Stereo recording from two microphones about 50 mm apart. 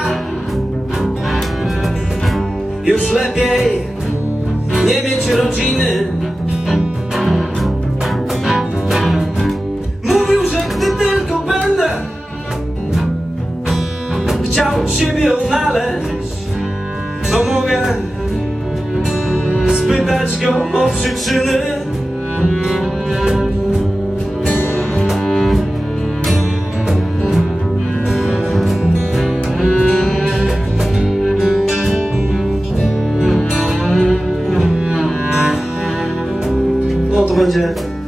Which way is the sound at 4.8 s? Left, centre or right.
Centre.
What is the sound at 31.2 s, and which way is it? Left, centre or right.
Music, centre.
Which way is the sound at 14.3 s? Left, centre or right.
Centre.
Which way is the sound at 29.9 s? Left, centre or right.
Centre.